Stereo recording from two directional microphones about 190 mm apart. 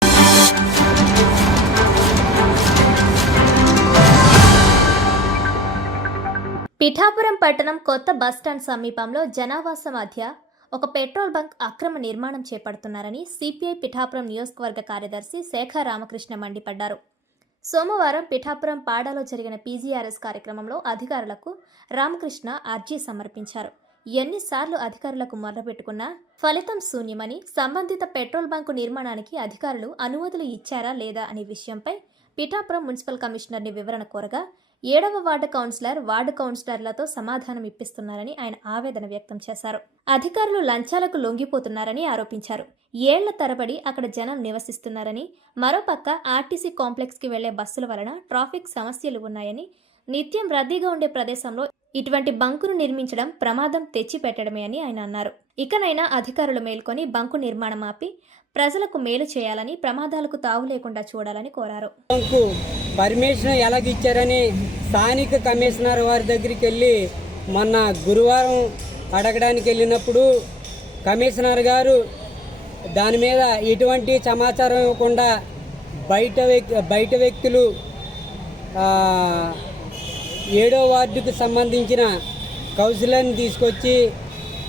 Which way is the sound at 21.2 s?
20° right (ahead or behind).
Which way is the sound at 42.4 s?
30° right (ahead or behind).